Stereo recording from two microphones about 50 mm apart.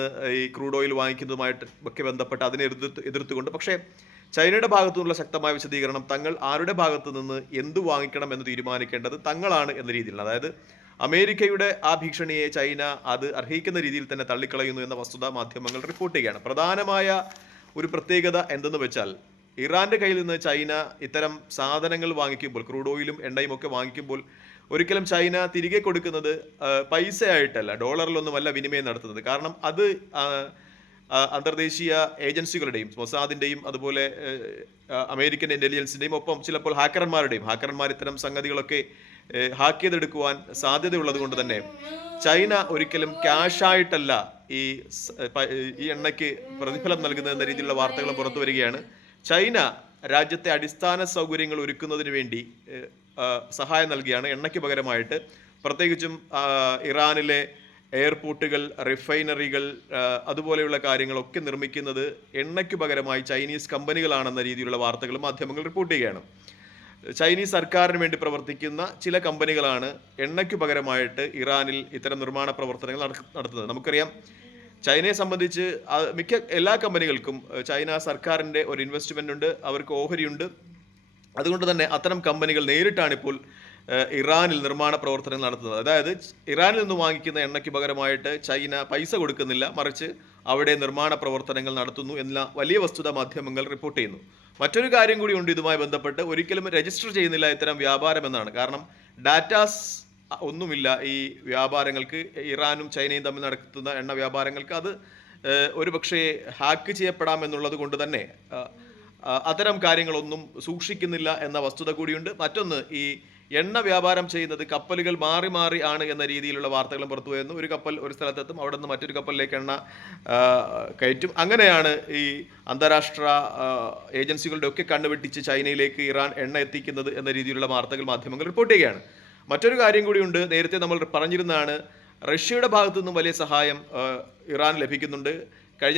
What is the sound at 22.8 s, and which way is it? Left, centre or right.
A man's voice, right.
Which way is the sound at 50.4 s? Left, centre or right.
Right.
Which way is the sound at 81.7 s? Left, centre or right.
Right.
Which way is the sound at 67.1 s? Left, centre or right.
Right.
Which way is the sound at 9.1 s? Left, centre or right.
Right.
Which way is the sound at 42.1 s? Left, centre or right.
Right.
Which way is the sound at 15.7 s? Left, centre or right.
Right.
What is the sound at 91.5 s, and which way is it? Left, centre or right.
A man's voice, right.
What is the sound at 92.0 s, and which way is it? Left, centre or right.
A man's voice, right.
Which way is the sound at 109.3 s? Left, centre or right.
Right.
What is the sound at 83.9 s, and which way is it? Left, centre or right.
Speech, right.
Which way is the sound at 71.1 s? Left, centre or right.
Right.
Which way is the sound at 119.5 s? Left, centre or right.
Right.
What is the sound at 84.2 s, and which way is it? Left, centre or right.
Speech, right.